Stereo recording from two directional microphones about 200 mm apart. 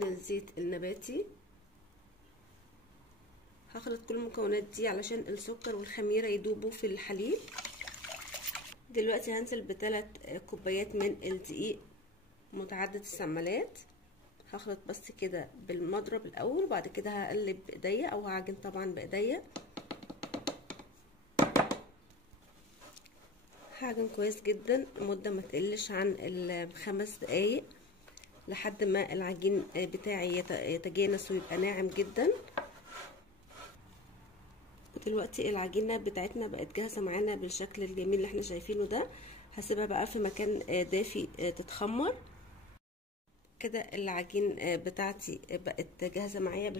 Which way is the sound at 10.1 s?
45° left (ahead or behind).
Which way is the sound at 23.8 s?
50° left (ahead or behind).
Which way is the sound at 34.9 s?
35° left (ahead or behind).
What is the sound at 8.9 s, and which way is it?
A woman's voice, 45° left (ahead or behind).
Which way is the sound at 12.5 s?
45° left (ahead or behind).